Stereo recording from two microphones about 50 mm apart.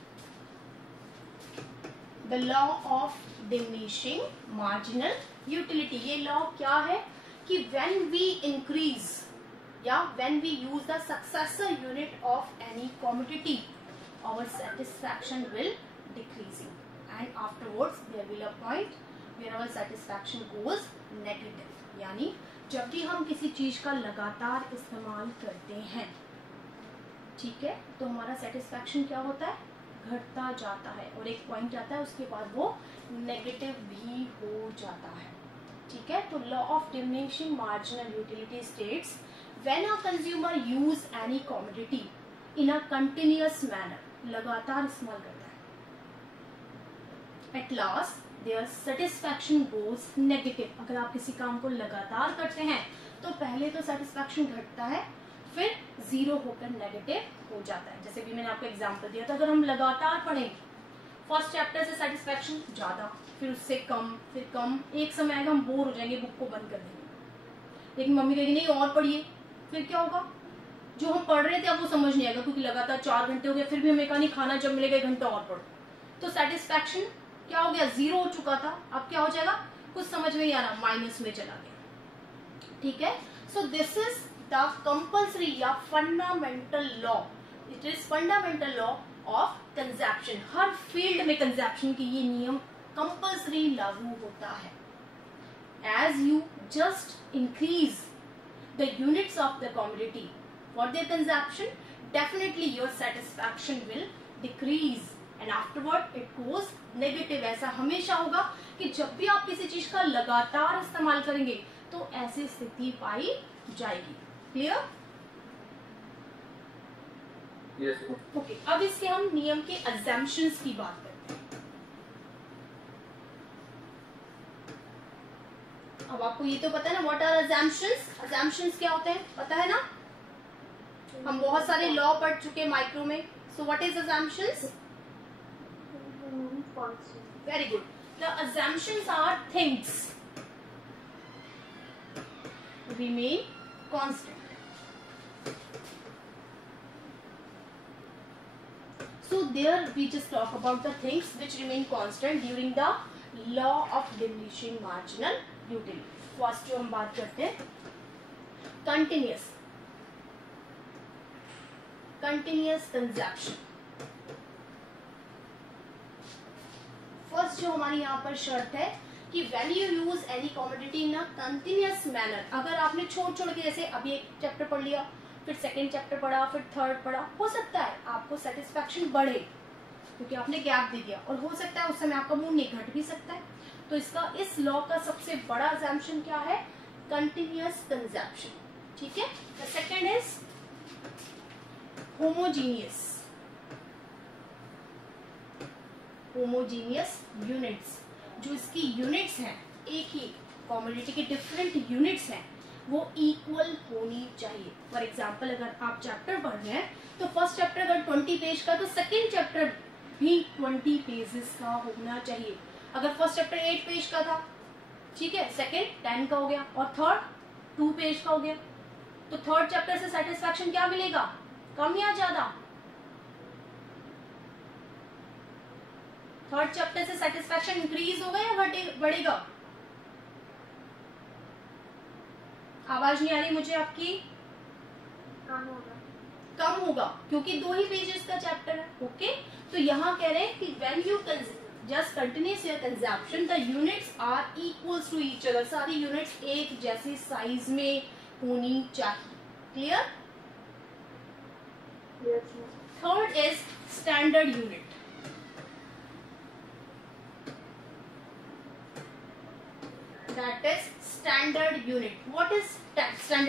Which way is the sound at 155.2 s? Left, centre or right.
Centre.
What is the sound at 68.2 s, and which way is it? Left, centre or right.
A woman's voice, centre.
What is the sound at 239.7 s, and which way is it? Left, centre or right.
A woman's voice, centre.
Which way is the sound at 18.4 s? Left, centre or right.
Centre.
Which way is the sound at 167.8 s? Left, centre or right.
Centre.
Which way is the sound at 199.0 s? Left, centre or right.
Centre.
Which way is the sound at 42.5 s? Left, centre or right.
Centre.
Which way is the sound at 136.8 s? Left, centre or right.
Right.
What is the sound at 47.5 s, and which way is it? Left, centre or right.
A woman's voice, centre.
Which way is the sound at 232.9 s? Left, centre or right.
Centre.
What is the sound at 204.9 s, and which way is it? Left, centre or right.
A woman's voice, centre.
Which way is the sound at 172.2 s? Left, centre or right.
Centre.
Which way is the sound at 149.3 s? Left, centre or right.
Centre.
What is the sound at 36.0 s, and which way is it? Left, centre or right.
A woman's voice, centre.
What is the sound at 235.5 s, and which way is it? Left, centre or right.
A woman's voice, right.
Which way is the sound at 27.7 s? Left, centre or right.
Centre.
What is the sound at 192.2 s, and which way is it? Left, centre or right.
A woman's voice, centre.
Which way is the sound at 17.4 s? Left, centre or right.
Centre.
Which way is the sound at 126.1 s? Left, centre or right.
Centre.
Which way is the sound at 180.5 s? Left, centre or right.
Centre.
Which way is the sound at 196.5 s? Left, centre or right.
Centre.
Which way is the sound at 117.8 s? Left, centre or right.
Centre.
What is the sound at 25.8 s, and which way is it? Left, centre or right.
A woman's voice, centre.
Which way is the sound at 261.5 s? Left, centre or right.
Centre.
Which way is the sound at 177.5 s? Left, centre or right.
Centre.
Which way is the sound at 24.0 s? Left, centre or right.
Centre.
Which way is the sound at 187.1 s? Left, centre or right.
Centre.